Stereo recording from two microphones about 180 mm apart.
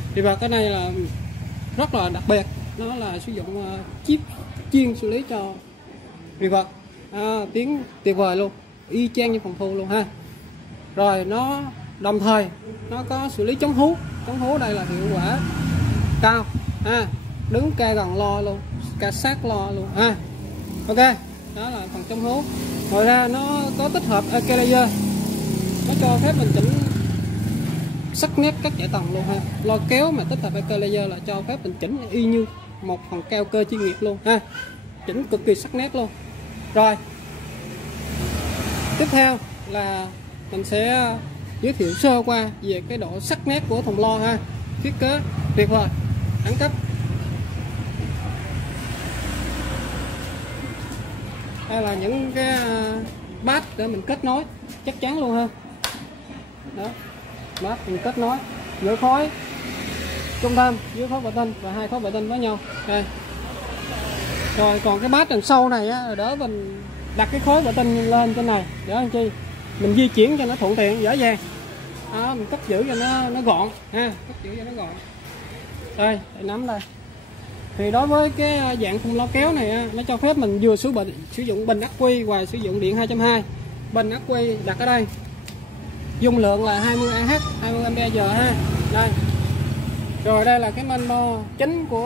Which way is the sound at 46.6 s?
40° left (ahead or behind).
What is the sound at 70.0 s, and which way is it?
Speech, 40° left (ahead or behind).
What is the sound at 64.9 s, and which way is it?
Speech, 35° left (ahead or behind).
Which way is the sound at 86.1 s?
45° left (ahead or behind).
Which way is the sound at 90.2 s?
35° left (ahead or behind).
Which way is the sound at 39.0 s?
35° left (ahead or behind).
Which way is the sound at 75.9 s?
45° left (ahead or behind).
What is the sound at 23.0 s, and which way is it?
Speech, 30° left (ahead or behind).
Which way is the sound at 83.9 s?
55° left (ahead or behind).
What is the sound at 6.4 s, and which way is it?
A man's voice, 40° left (ahead or behind).